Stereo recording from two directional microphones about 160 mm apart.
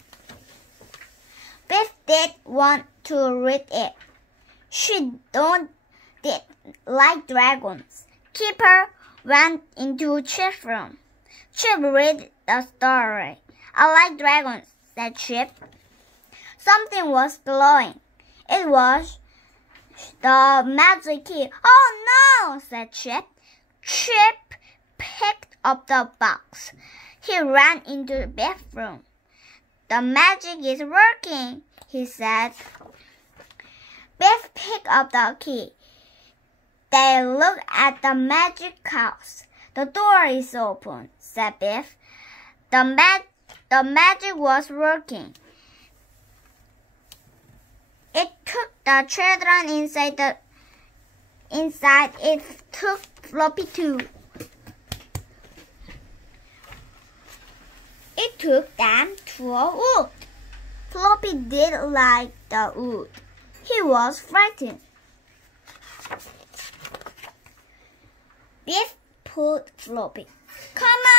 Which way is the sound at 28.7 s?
5° left (ahead or behind).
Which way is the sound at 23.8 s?
5° left (ahead or behind).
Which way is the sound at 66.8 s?
25° left (ahead or behind).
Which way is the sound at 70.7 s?
30° left (ahead or behind).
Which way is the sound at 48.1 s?
10° right (ahead or behind).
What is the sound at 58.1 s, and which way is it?
A child's voice, 35° left (ahead or behind).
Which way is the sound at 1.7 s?
20° left (ahead or behind).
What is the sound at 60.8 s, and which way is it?
A child's voice, 15° left (ahead or behind).